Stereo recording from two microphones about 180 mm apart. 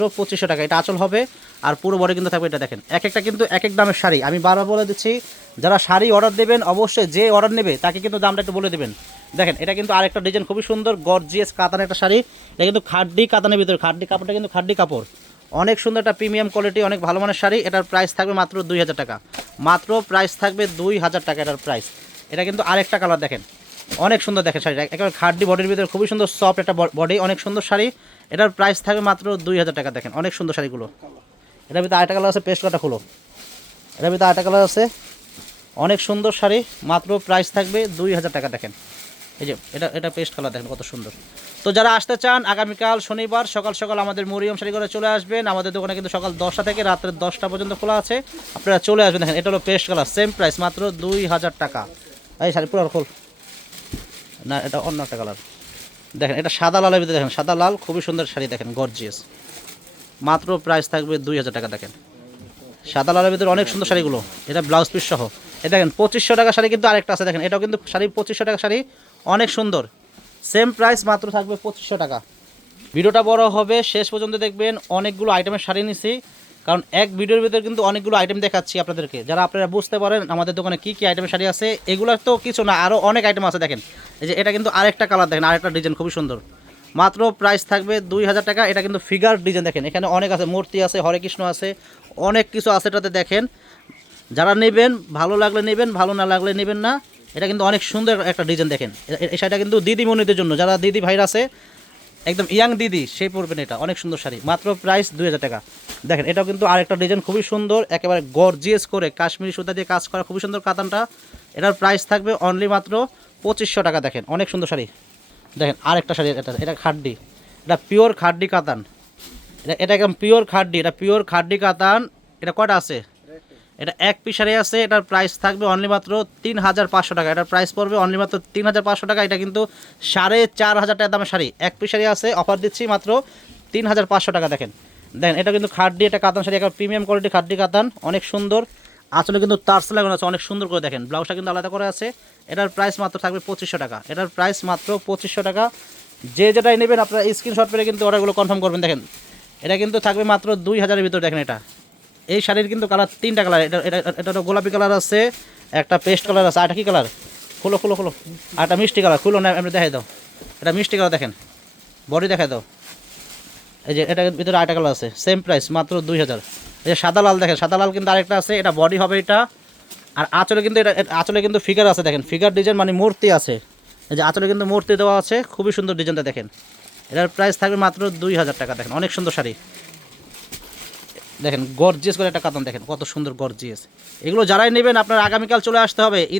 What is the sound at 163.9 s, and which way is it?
Speech, 5° right (ahead or behind).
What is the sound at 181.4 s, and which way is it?
Speech, 5° right (ahead or behind).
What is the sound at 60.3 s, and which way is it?
Speech, centre (ahead or behind).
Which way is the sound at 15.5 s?
15° right (ahead or behind).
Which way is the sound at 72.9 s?
5° right (ahead or behind).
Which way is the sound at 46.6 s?
5° right (ahead or behind).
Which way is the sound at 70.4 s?
10° right (ahead or behind).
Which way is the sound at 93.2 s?
Centre (ahead or behind).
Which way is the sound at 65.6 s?
10° right (ahead or behind).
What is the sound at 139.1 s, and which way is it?
Speech, 25° right (ahead or behind).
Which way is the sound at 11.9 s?
30° right (ahead or behind).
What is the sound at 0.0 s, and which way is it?
Speech, 5° right (ahead or behind).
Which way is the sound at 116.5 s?
5° right (ahead or behind).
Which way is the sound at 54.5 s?
Centre (ahead or behind).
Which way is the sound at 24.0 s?
10° right (ahead or behind).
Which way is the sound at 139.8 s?
10° right (ahead or behind).